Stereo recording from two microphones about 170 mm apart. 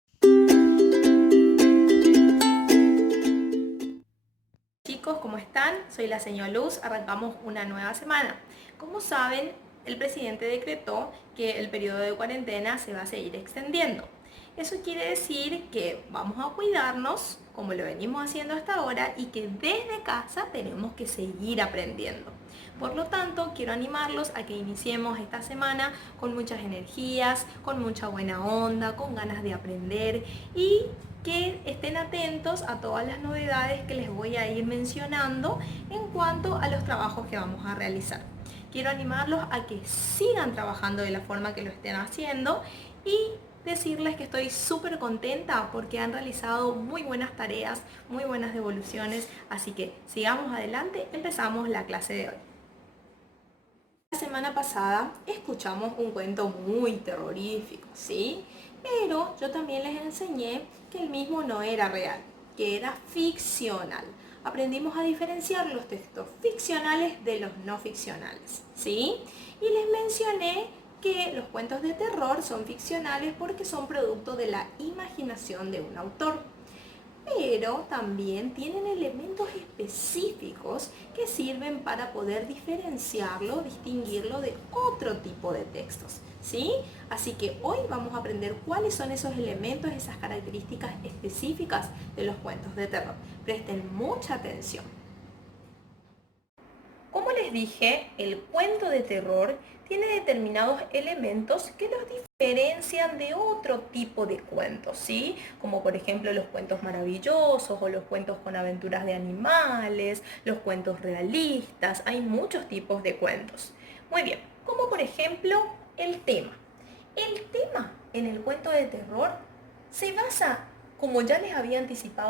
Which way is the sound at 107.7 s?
55° right (ahead or behind).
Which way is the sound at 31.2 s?
Centre (ahead or behind).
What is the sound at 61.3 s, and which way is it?
A woman's voice, 5° right (ahead or behind).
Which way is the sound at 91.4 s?
5° right (ahead or behind).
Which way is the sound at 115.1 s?
75° right (ahead or behind).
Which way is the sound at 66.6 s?
5° right (ahead or behind).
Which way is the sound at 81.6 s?
5° right (ahead or behind).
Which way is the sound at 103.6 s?
70° right (ahead or behind).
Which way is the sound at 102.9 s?
60° right (ahead or behind).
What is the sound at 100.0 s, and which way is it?
A woman's voice, 65° right (ahead or behind).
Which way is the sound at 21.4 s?
5° right (ahead or behind).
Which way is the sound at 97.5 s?
60° right (ahead or behind).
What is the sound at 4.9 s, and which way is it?
Speech, centre (ahead or behind).